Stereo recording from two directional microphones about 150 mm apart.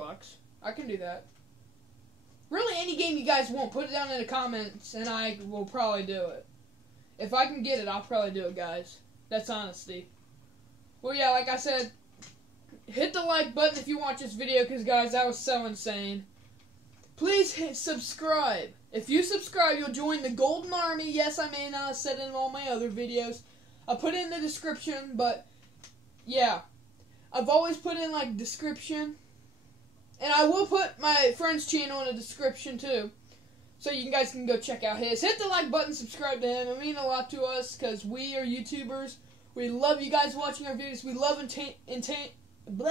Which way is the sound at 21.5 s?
35° right (ahead or behind).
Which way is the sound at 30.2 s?
35° right (ahead or behind).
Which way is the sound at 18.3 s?
35° right (ahead or behind).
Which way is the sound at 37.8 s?
35° right (ahead or behind).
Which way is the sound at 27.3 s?
30° right (ahead or behind).